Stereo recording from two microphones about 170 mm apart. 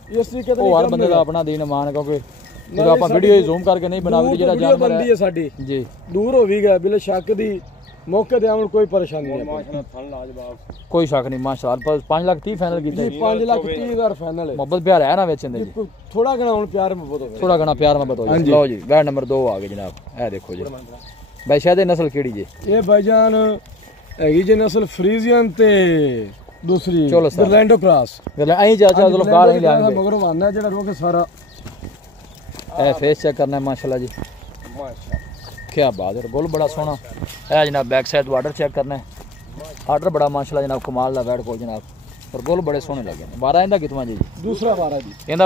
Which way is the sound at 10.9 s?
15° left (ahead or behind).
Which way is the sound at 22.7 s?
90° left.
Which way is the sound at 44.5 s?
50° right (ahead or behind).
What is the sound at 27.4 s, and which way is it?
Speech, 90° left.